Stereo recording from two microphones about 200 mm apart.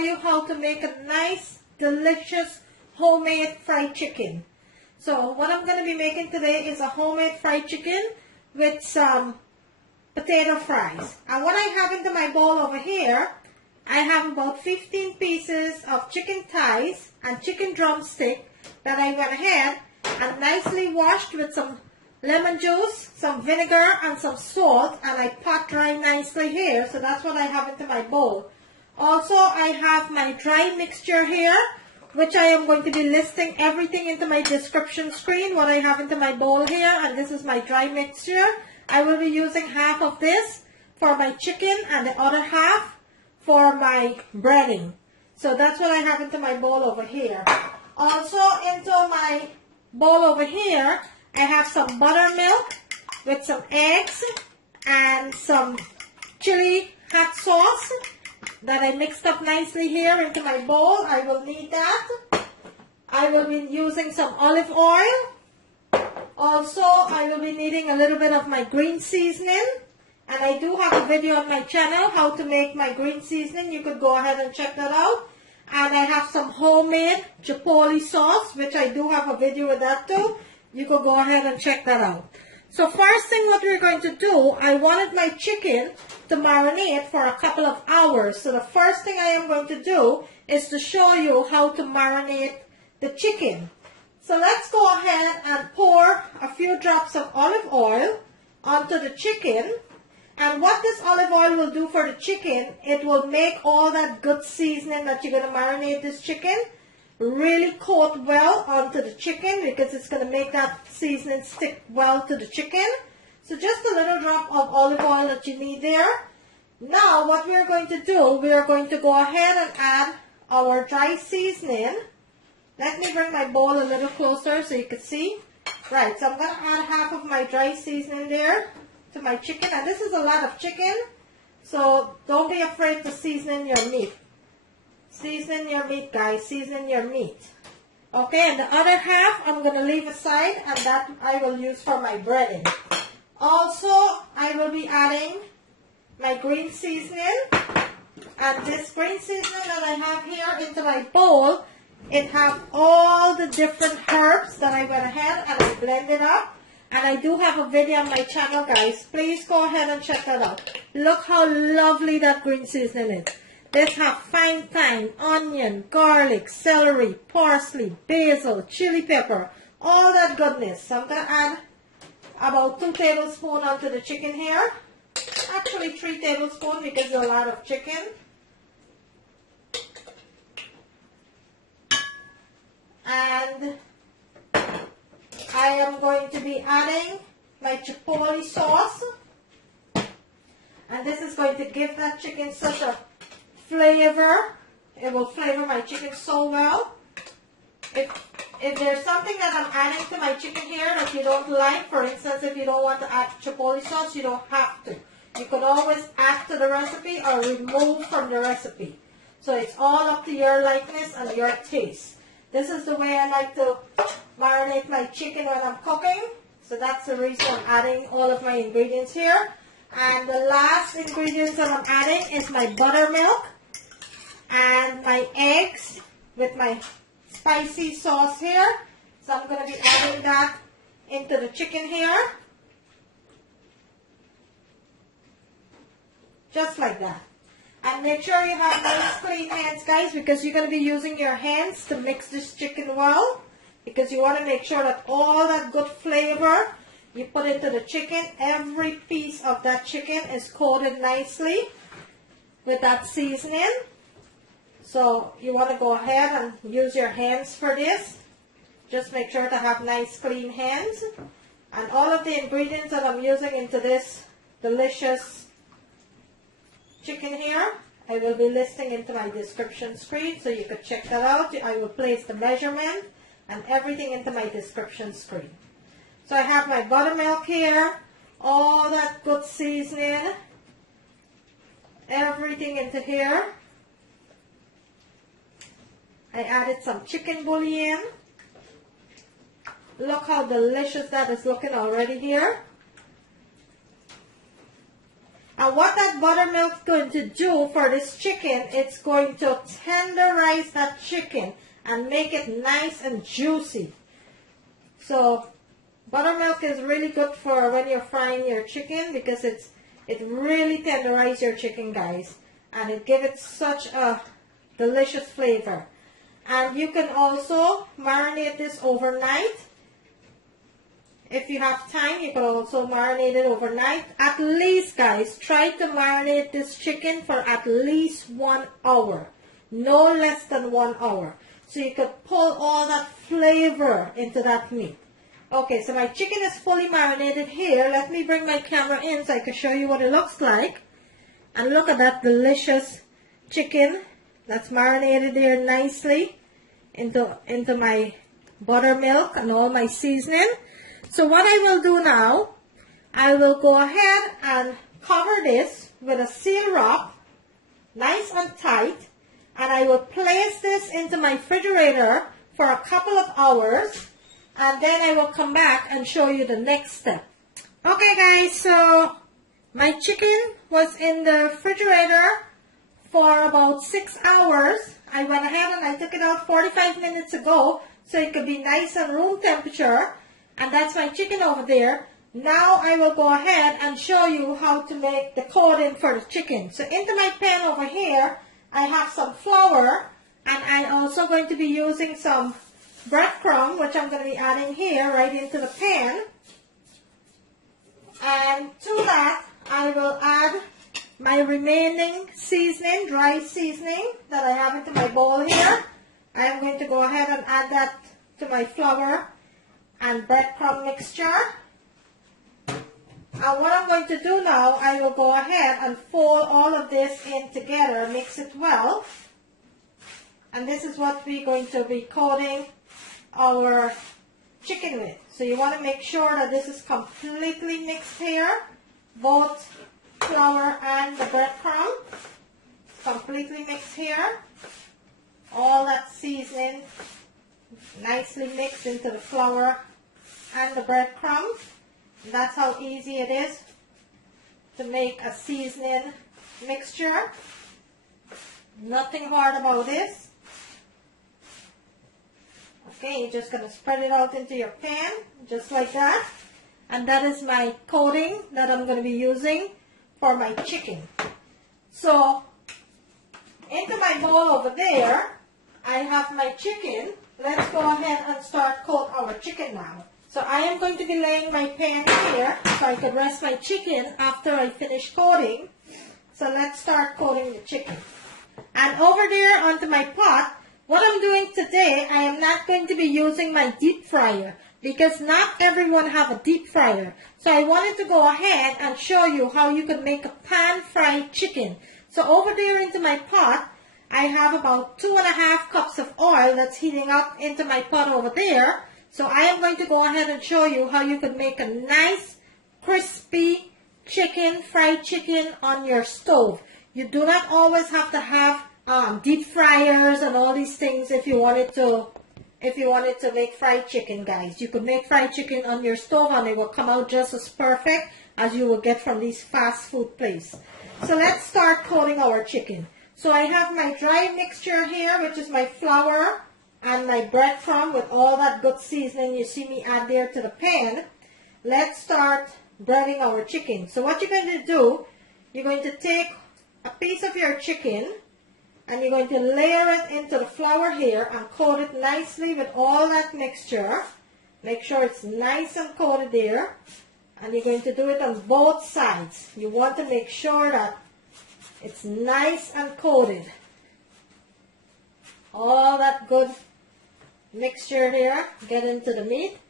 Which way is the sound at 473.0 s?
50° right (ahead or behind).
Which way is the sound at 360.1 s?
35° right (ahead or behind).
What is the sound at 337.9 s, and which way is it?
Speech, 50° right (ahead or behind).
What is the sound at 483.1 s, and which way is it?
A woman's voice, 45° right (ahead or behind).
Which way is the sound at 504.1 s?
50° right (ahead or behind).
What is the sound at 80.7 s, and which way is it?
A woman's voice, 55° right (ahead or behind).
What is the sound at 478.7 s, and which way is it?
A woman's voice, 45° right (ahead or behind).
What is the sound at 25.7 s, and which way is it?
A woman's voice, 55° right (ahead or behind).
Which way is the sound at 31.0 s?
50° right (ahead or behind).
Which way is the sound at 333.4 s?
55° right (ahead or behind).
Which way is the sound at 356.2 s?
40° right (ahead or behind).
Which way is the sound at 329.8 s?
45° right (ahead or behind).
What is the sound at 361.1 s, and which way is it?
A woman's voice, 45° right (ahead or behind).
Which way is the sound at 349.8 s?
50° right (ahead or behind).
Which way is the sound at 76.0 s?
50° right (ahead or behind).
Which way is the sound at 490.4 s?
55° right (ahead or behind).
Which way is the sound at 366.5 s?
50° right (ahead or behind).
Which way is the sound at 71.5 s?
55° right (ahead or behind).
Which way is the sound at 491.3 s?
45° right (ahead or behind).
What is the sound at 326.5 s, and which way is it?
Speech, 45° right (ahead or behind).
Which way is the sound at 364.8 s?
45° right (ahead or behind).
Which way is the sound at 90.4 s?
50° right (ahead or behind).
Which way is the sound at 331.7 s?
40° right (ahead or behind).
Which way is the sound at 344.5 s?
45° right (ahead or behind).